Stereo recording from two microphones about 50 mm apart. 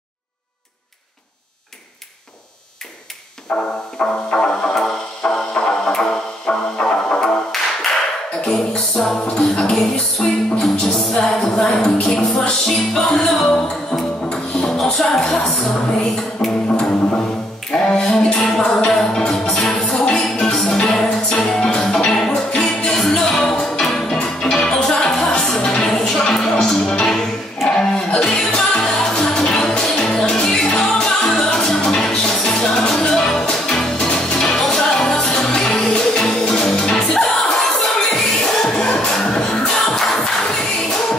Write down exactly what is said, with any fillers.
I gave you soft, I gave you sweet, just like a lion we keep for sheep. Oh no, don't try to hustle me. You keep my love, it's good for weakness, I guarantee. I won't repeat this, no. Don't try to hustle me. I leave my life like a book and I give all my love till my patience is done. No, don't try to hustle me. So don't hustle me. Don't hustle me.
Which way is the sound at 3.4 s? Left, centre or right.
Centre.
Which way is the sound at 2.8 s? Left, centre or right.
Centre.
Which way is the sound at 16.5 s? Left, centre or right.
Centre.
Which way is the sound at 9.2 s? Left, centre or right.
Centre.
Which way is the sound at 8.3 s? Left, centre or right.
Centre.